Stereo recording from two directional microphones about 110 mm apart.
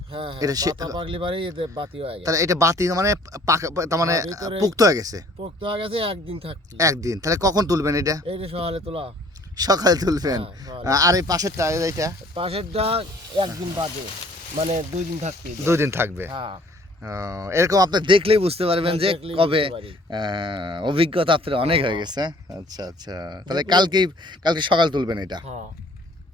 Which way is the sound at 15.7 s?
25° right (ahead or behind).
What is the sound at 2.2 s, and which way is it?
Speech, 30° right (ahead or behind).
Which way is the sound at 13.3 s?
45° right (ahead or behind).